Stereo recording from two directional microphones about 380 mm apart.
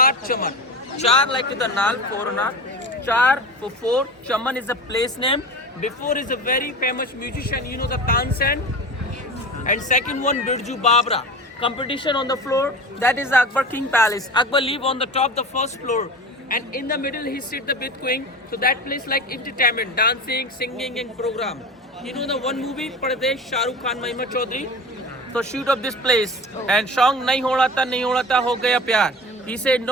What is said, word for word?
Chaman. Char like the Nal, four na. Char for four. Chaman is a place name. Before is a very famous musician, you know the Tansen. And second one, Birju Babra. Competition on the floor. That is Akbar King Palace. Akbar live on the top, the first floor. And in the middle, he sit the big queen. So that place like entertainment, dancing, singing and program. You know the one movie, Pardesh, Shah Rukh Khan, Mahima Chaudhary. So shoot up this place. And song, nahi hona tha, nahi hona tha, ho gaya pyar. He said no.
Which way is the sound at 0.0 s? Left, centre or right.
Left.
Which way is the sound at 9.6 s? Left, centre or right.
Centre.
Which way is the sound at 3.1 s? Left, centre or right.
Centre.